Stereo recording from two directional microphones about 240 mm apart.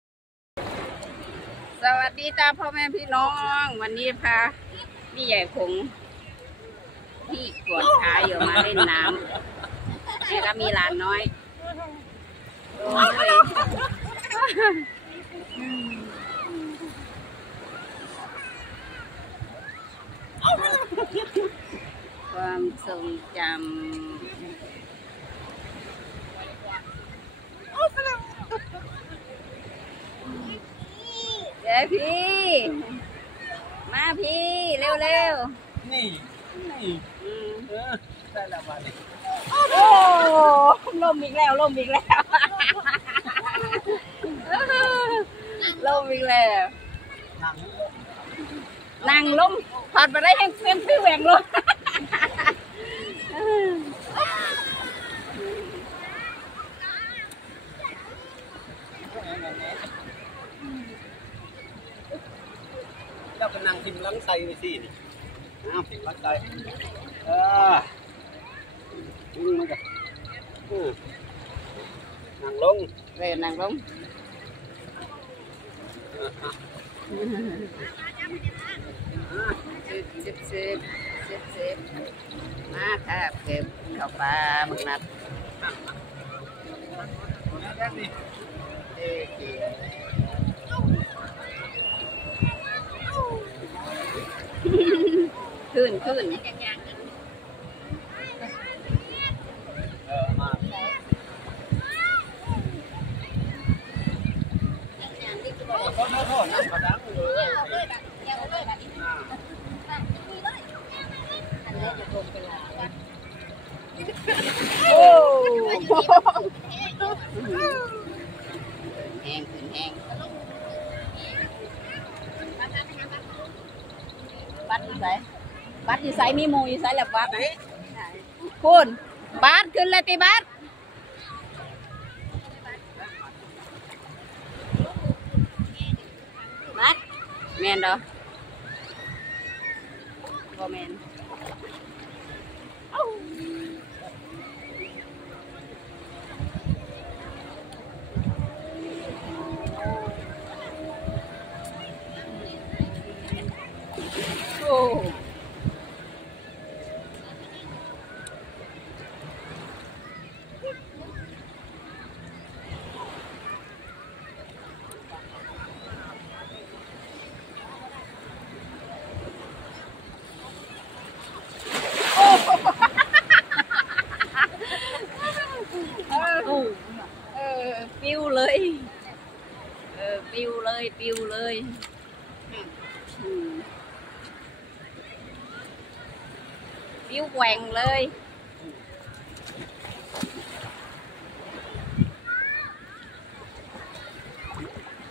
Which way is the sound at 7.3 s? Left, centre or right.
Centre.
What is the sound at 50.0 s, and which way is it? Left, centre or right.
Speech, centre.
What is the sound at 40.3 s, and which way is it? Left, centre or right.
Speech, centre.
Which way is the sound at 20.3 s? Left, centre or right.
Left.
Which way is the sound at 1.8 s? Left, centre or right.
Centre.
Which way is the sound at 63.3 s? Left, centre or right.
Centre.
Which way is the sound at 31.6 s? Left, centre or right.
Centre.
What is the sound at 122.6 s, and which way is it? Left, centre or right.
Vehicle, left.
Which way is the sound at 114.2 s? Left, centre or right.
Left.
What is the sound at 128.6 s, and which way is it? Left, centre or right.
A woman's voice, centre.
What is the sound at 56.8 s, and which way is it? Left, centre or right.
Waves, left.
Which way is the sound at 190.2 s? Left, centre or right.
Centre.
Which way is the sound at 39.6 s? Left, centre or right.
Centre.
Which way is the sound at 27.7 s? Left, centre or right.
Centre.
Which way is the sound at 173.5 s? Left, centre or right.
Centre.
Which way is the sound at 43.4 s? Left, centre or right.
Centre.